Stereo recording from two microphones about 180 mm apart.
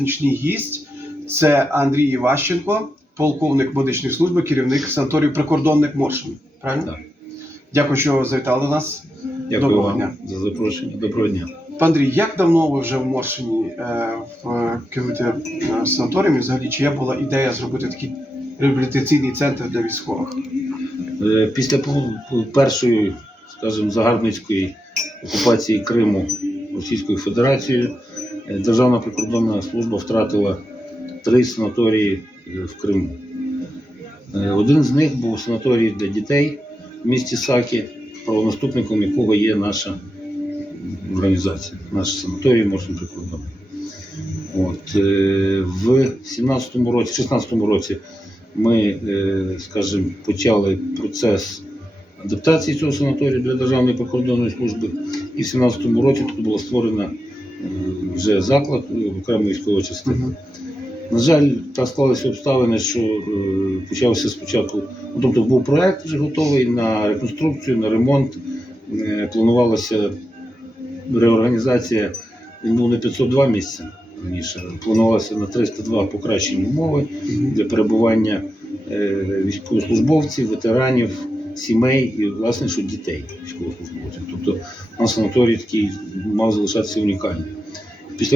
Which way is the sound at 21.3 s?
20° left (ahead or behind).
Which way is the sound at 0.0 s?
10° right (ahead or behind).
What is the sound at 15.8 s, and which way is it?
Speech, 10° right (ahead or behind).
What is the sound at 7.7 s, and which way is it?
Speech, 15° right (ahead or behind).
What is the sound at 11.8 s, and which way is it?
Speech, 15° right (ahead or behind).